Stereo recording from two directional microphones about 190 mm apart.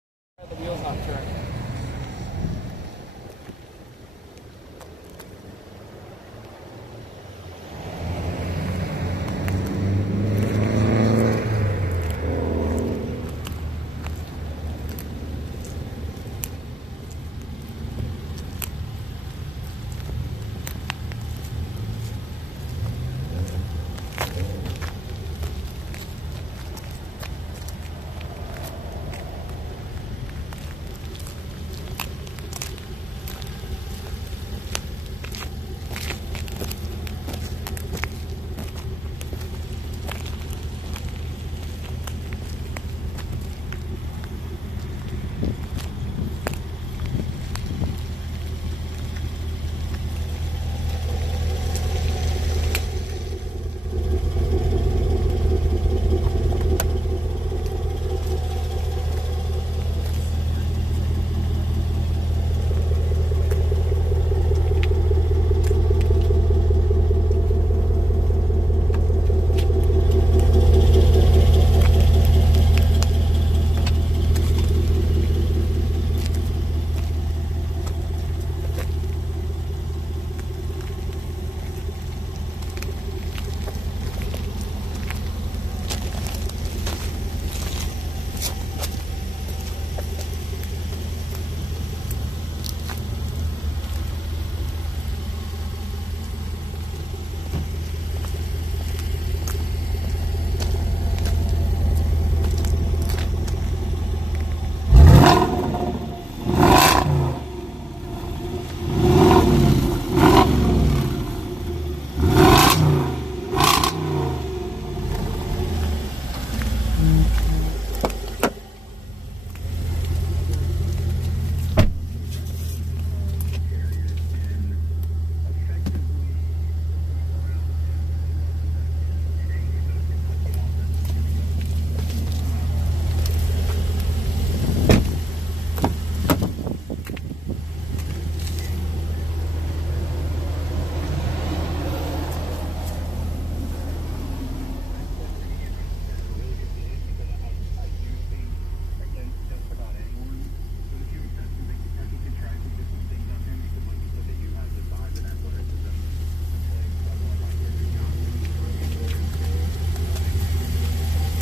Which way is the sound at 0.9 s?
55° right (ahead or behind).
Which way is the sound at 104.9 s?
10° right (ahead or behind).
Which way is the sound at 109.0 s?
5° left (ahead or behind).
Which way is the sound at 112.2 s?
Centre (ahead or behind).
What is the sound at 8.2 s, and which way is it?
Vehicle, 45° right (ahead or behind).